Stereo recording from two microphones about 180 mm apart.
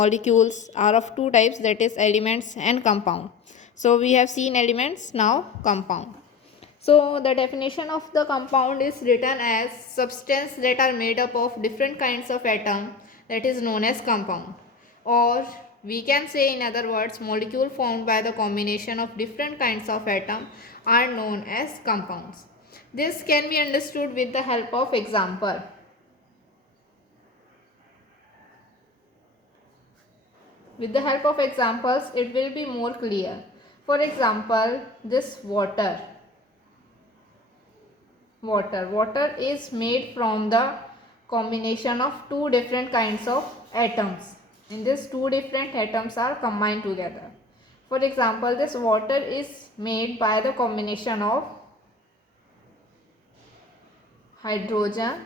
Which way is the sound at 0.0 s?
40° left (ahead or behind).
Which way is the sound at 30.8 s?
30° left (ahead or behind).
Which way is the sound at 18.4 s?
55° left (ahead or behind).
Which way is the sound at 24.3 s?
35° left (ahead or behind).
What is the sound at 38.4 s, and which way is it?
A woman's voice, 25° left (ahead or behind).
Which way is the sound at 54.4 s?
20° left (ahead or behind).